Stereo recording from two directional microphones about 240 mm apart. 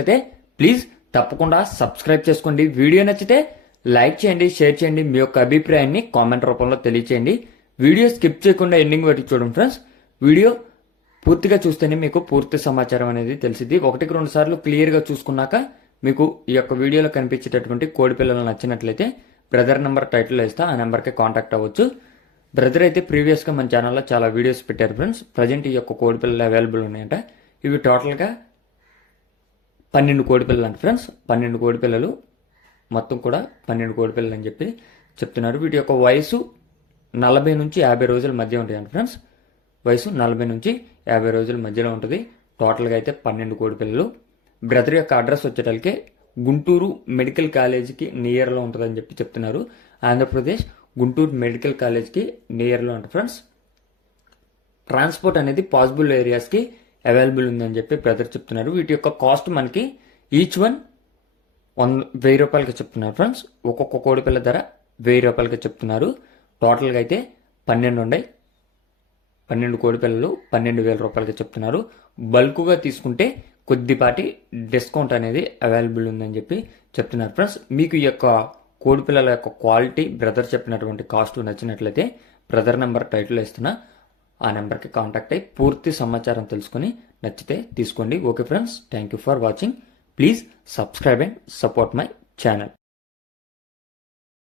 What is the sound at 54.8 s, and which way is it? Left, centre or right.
Speech, left.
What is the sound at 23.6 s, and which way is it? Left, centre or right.
Speech, left.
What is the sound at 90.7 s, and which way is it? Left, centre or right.
Speech, left.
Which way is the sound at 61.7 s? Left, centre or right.
Left.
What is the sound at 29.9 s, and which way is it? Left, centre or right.
Speech, left.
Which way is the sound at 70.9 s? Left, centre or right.
Left.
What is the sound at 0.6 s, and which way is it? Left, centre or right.
Speech, left.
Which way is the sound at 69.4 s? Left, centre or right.
Left.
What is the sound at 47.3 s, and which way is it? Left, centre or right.
Speech, left.